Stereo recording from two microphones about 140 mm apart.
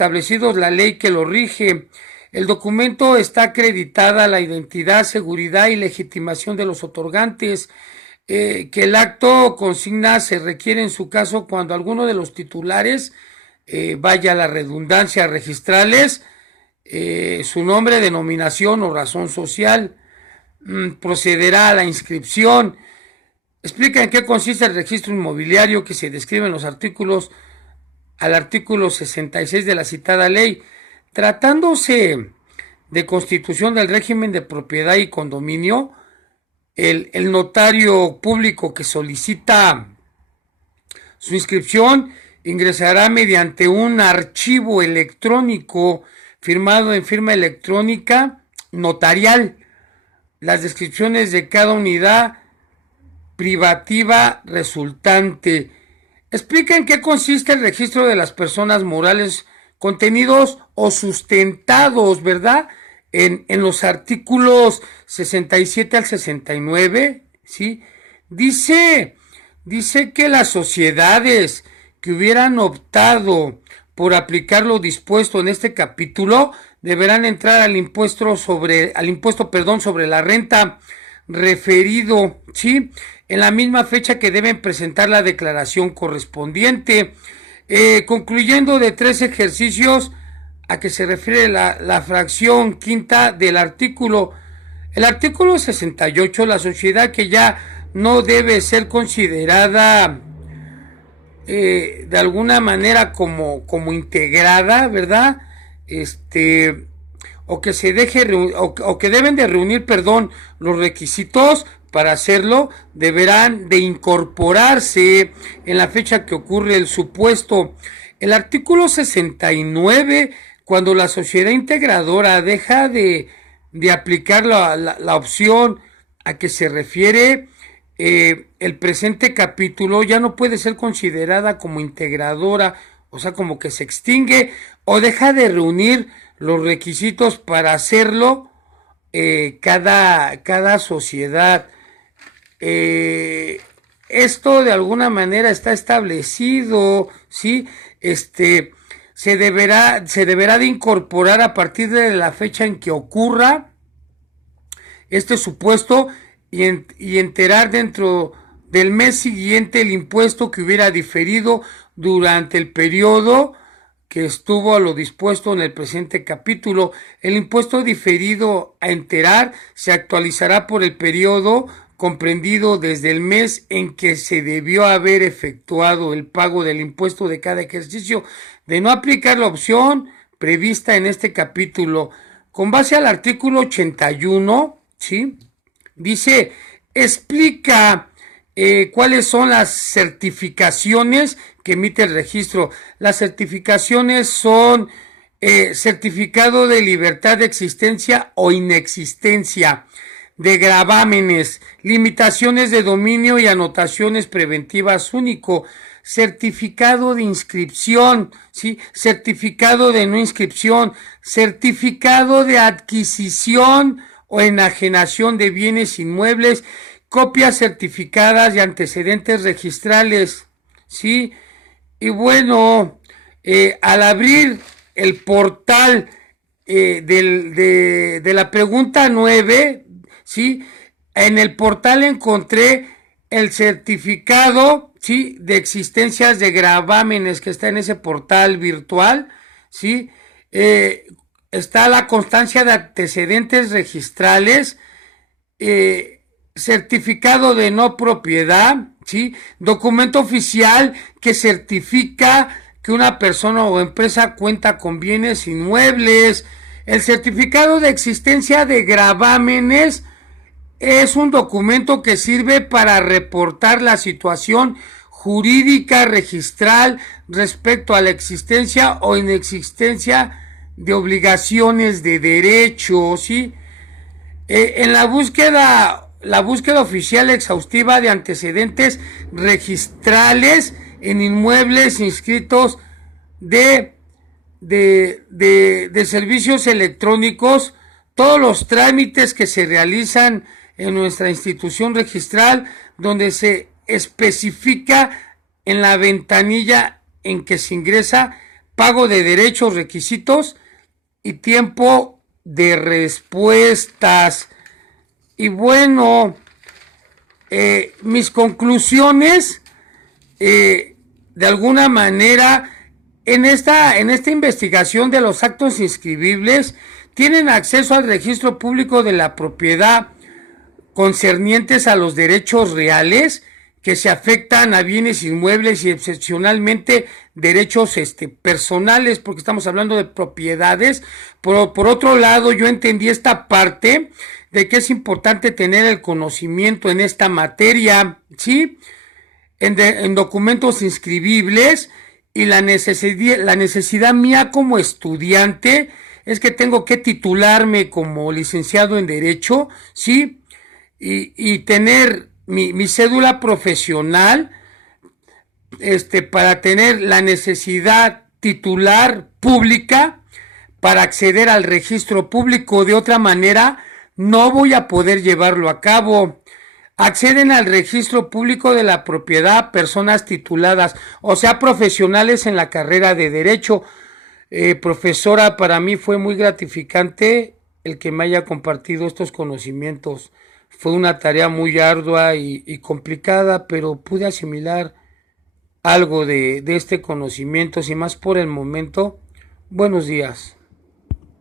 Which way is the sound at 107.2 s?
55° right (ahead or behind).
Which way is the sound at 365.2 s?
35° right (ahead or behind).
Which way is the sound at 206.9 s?
50° right (ahead or behind).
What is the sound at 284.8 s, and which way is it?
Speech, 45° right (ahead or behind).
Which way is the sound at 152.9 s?
35° right (ahead or behind).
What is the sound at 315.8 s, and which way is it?
Speech, 50° right (ahead or behind).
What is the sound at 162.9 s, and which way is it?
Speech, 25° right (ahead or behind).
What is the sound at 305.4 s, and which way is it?
Speech, 50° right (ahead or behind).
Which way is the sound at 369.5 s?
50° right (ahead or behind).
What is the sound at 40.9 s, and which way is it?
Speech, 55° right (ahead or behind).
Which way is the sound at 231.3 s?
50° right (ahead or behind).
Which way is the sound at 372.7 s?
25° right (ahead or behind).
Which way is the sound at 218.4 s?
50° right (ahead or behind).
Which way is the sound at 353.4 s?
35° right (ahead or behind).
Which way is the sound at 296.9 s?
25° right (ahead or behind).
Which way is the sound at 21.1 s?
45° right (ahead or behind).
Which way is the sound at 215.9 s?
25° right (ahead or behind).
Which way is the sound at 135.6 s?
20° right (ahead or behind).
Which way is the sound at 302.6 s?
45° right (ahead or behind).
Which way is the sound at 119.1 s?
35° right (ahead or behind).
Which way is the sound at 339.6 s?
45° right (ahead or behind).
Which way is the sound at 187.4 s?
45° right (ahead or behind).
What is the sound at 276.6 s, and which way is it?
Speech, 25° right (ahead or behind).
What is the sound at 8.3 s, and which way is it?
Speech, 45° right (ahead or behind).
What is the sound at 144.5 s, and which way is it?
Speech, 40° right (ahead or behind).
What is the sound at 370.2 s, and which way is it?
Speech, 25° right (ahead or behind).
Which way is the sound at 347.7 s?
30° right (ahead or behind).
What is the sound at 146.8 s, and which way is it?
Speech, 30° right (ahead or behind).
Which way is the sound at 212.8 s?
20° right (ahead or behind).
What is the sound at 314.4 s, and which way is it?
Speech, 50° right (ahead or behind).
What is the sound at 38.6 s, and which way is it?
Speech, 55° right (ahead or behind).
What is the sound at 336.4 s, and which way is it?
Speech, 30° right (ahead or behind).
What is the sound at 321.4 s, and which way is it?
Speech, 25° right (ahead or behind).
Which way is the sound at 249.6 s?
30° right (ahead or behind).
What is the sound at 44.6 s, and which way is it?
Speech, 55° right (ahead or behind).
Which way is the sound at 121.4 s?
40° right (ahead or behind).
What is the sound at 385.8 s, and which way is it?
Speech, 25° right (ahead or behind).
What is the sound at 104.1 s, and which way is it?
Speech, 40° right (ahead or behind).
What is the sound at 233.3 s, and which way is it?
Speech, 35° right (ahead or behind).